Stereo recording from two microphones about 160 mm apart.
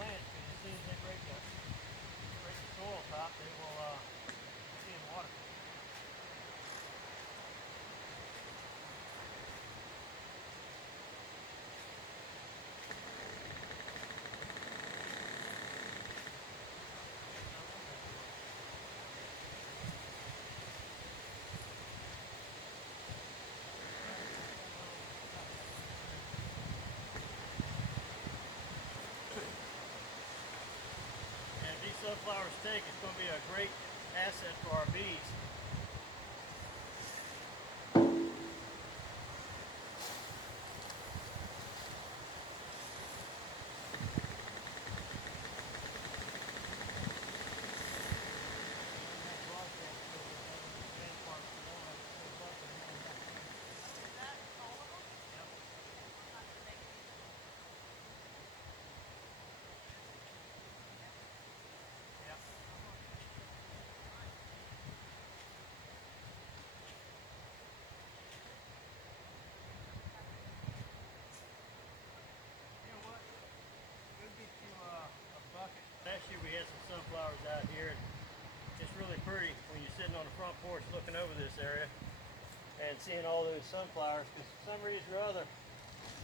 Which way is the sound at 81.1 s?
15° left (ahead or behind).